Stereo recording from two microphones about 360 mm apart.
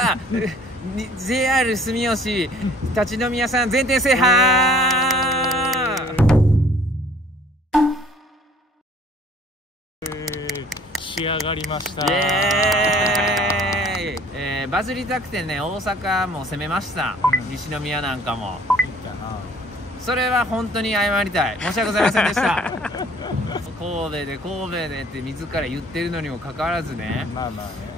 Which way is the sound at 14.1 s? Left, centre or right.
Right.